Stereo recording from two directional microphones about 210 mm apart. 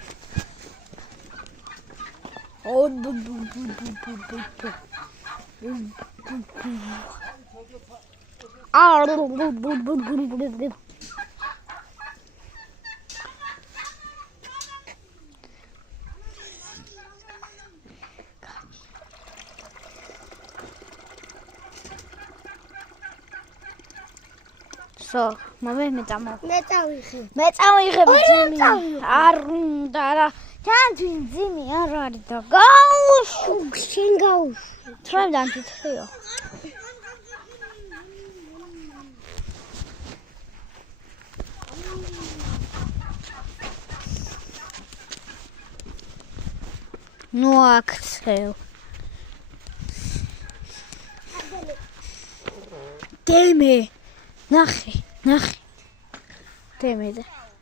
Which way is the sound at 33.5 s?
40° left (ahead or behind).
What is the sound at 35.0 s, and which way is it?
Speech, centre (ahead or behind).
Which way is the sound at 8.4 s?
Centre (ahead or behind).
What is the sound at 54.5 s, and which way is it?
Speech, 50° left (ahead or behind).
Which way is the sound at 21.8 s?
35° left (ahead or behind).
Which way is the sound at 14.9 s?
40° right (ahead or behind).